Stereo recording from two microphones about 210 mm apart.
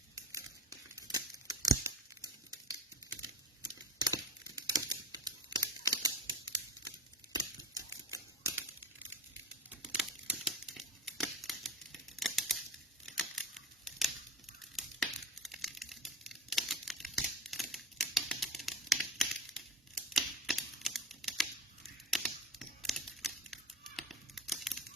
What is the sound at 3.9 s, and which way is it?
Crumpling, 20° right (ahead or behind).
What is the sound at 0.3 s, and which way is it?
Crumpling, 15° right (ahead or behind).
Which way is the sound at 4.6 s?
20° right (ahead or behind).